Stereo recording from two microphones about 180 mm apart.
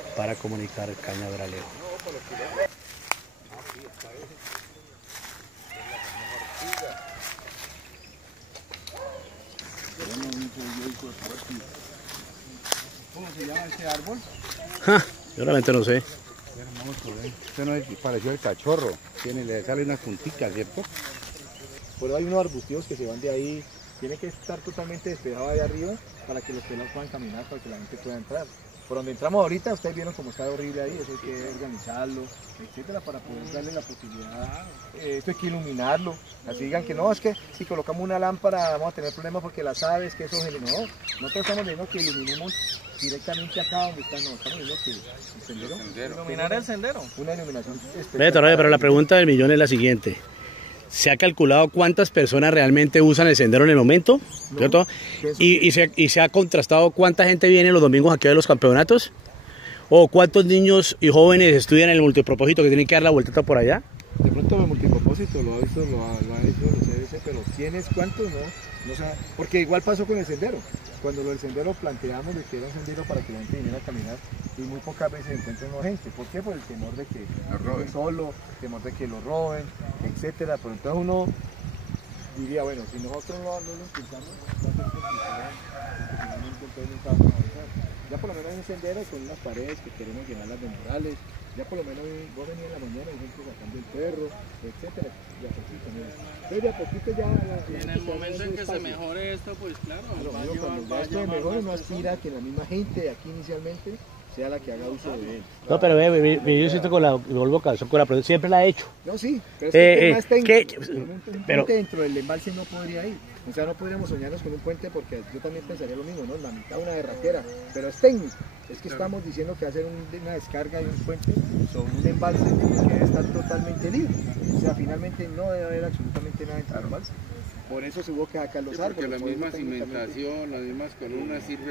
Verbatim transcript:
para comunicar Cañaveralejo. ¿Cómo se llama este árbol? Ja, yo realmente no sé. Este no es, pareció el cachorro, tiene, le sale unas punticas, ¿cierto? Pero hay unos arbustivos que se van de ahí, tiene que estar totalmente despejado ahí arriba para que los pelados puedan caminar, para que la gente pueda entrar. Por donde entramos ahorita, ustedes vieron cómo está horrible ahí, eso hay que organizarlo, etcétera, para poder darle la posibilidad, eh, esto hay que iluminarlo, así digan que no, es que si colocamos una lámpara vamos a tener problemas porque las aves, que eso es el... No, nosotros estamos diciendo que iluminemos directamente acá donde está, no, estamos diciendo que el sendero, sendero. iluminar el sendero, una iluminación especial. Pero la pregunta del millón es la siguiente. ¿Se ha calculado cuántas personas realmente usan el sendero en el momento? No, ¿cierto? ¿Y, y, se, ¿Y se ha contrastado cuánta gente viene los domingos aquí a los campeonatos? ¿O cuántos niños y jóvenes estudian en el multipropósito que tienen que dar la vueltita por allá? De pronto el multipropósito lo ha visto, lo ha, lo ha hecho los C B C, pero ¿quiénes, cuántos no? no o sea, porque igual pasó con el sendero. Cuando lo del sendero planteamos de que era un sendero para que la gente viniera a caminar y muy pocas veces encuentran gente. ¿Por qué? Por el temor de que lo roben solo, el temor de que lo roben, etcétera. Pero entonces uno diría, bueno, si nosotros no, no lo impulsamos, va a ser complicado, porque finalmente entonces nunca vamos a avanzar. Ya por lo menos hay un sendero con unas paredes que queremos llenarlas de murales, ya por lo menos vos venís en la mañana y gente sacando el perro, etcétera. De a poquito, ¿no? Entonces de a poquito ya... La, en el momento en que espacio. se mejore esto, pues claro, claro va digo, cuando ya esto de mejore no aspira que la misma gente de aquí inicialmente sea la que haga uso de él. No, pero ve, yo siento con la volvocación, con la producción, siempre la he hecho. No, sí, pero es que eh, el tema está en que un pero, dentro del embalse no podría ir. O sea, no podríamos soñarnos con un puente porque yo también pensaría lo mismo, ¿no? La mitad de una derraquera, pero es técnico. Es que estamos diciendo que hacer un, una descarga y un puente sobre un embalse que debe estar totalmente libre. O sea, finalmente no debe haber absolutamente nada dentro del embalse. Por eso se hubo que sacar los sí, árboles. Porque la misma cimentación, las mismas columnas sirven.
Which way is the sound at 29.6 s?
20° right (ahead or behind).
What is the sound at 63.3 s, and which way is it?
Speech, 15° left (ahead or behind).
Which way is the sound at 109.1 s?
55° right (ahead or behind).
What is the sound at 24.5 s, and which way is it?
Speech, 15° right (ahead or behind).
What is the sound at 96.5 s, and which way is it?
Speech, 45° right (ahead or behind).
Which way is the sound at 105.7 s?
20° right (ahead or behind).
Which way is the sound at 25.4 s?
35° right (ahead or behind).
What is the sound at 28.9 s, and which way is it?
Speech, 10° right (ahead or behind).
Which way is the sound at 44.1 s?
30° right (ahead or behind).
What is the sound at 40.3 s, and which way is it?
Speech, 25° left (ahead or behind).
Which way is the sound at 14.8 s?
15° left (ahead or behind).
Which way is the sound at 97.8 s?
55° right (ahead or behind).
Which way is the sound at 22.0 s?
25° left (ahead or behind).